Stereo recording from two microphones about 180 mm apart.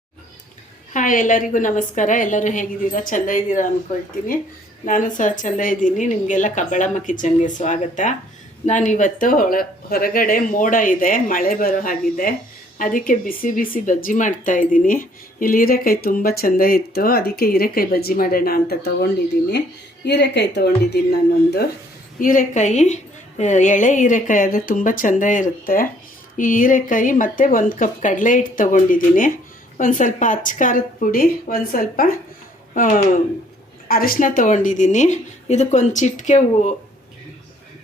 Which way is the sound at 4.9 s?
45° left (ahead or behind).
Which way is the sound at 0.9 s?
45° left (ahead or behind).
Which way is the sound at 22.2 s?
50° left (ahead or behind).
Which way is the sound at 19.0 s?
65° left (ahead or behind).